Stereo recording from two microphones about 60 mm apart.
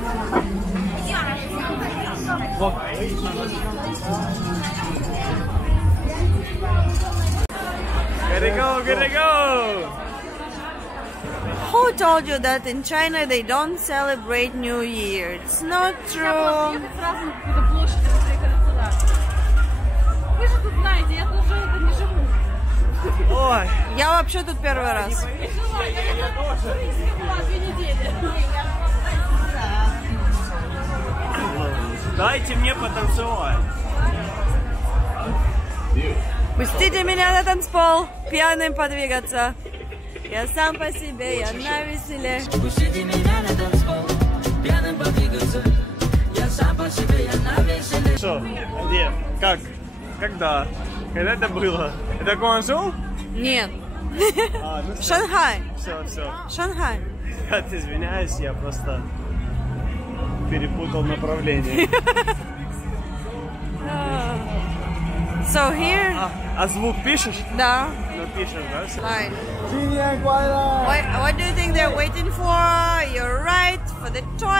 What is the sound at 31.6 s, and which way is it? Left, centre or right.
Music, right.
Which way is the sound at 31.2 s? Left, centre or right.
Centre.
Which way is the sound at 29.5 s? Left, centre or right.
Centre.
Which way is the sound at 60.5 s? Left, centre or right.
Right.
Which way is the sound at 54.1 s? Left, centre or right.
Centre.